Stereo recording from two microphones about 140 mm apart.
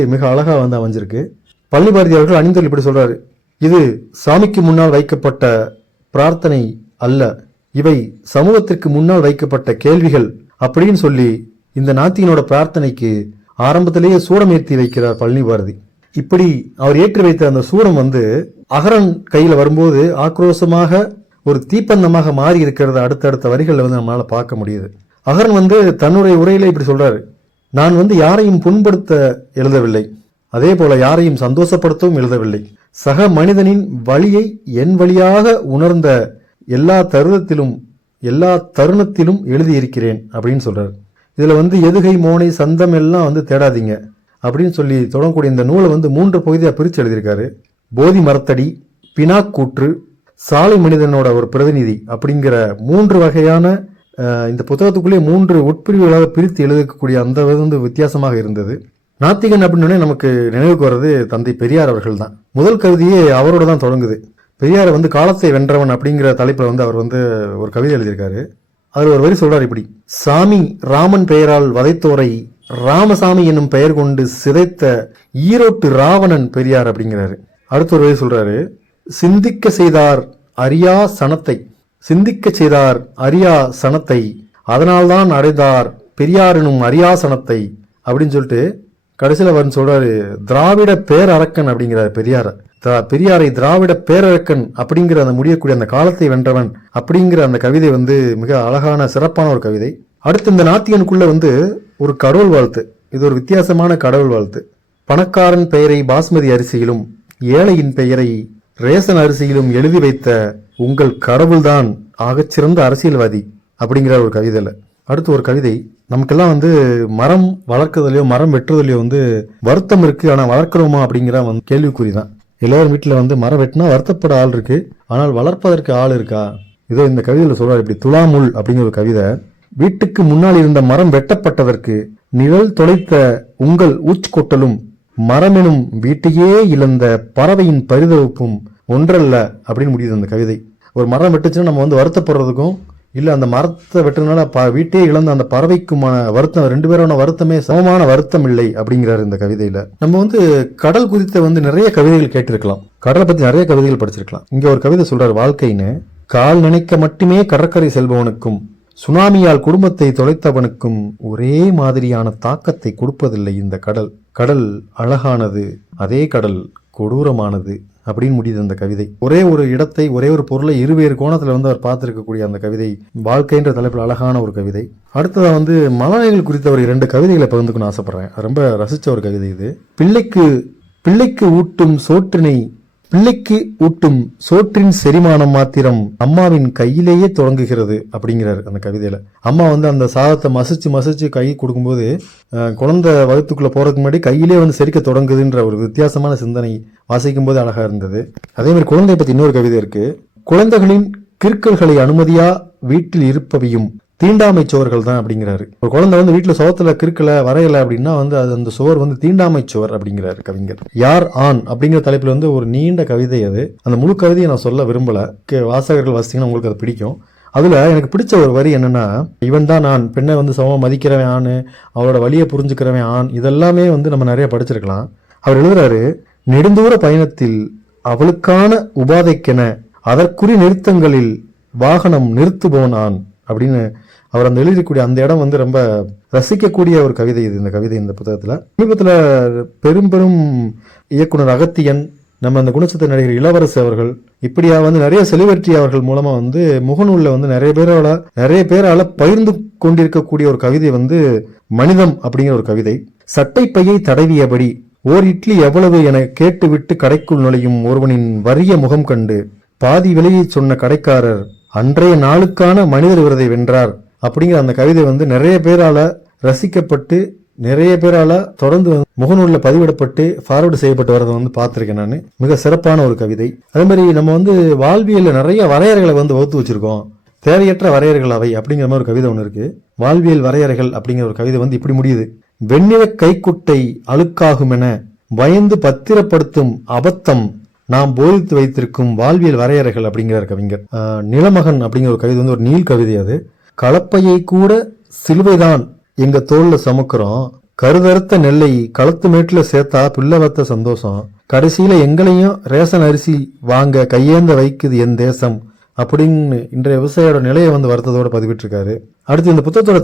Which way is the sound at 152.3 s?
20° left (ahead or behind).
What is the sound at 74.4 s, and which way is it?
Speech, 10° right (ahead or behind).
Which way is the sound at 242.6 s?
15° left (ahead or behind).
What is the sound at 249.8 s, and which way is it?
A man's voice, 15° right (ahead or behind).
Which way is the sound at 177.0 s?
20° right (ahead or behind).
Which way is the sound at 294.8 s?
10° left (ahead or behind).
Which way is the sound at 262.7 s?
Centre (ahead or behind).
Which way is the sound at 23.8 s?
Centre (ahead or behind).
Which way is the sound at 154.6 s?
5° left (ahead or behind).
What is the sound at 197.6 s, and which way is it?
A man's voice, 15° right (ahead or behind).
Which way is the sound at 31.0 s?
10° right (ahead or behind).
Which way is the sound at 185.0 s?
20° right (ahead or behind).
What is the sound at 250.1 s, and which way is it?
A man's voice, centre (ahead or behind).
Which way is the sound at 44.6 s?
5° right (ahead or behind).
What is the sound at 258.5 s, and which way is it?
A man's voice, 15° right (ahead or behind).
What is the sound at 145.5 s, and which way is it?
Speech, 20° right (ahead or behind).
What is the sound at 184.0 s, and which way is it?
Speech, 5° left (ahead or behind).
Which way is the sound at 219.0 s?
15° right (ahead or behind).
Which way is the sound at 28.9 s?
10° right (ahead or behind).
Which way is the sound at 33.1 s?
15° right (ahead or behind).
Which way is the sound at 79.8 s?
5° right (ahead or behind).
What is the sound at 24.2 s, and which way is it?
A man's voice, 10° right (ahead or behind).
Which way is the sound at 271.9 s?
Centre (ahead or behind).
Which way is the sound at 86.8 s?
5° right (ahead or behind).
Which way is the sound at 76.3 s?
Centre (ahead or behind).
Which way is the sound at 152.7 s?
5° left (ahead or behind).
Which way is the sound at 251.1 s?
15° right (ahead or behind).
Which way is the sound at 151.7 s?
20° right (ahead or behind).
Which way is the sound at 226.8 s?
10° right (ahead or behind).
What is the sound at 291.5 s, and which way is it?
A man's voice, 5° left (ahead or behind).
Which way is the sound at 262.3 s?
10° right (ahead or behind).